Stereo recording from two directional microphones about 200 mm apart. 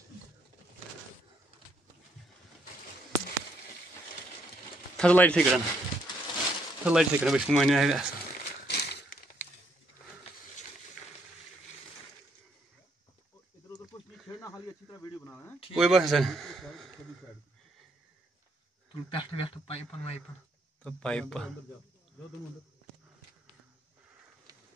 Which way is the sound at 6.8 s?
5° right (ahead or behind).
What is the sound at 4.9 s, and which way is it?
Speech, 5° left (ahead or behind).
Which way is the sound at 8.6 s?
55° left (ahead or behind).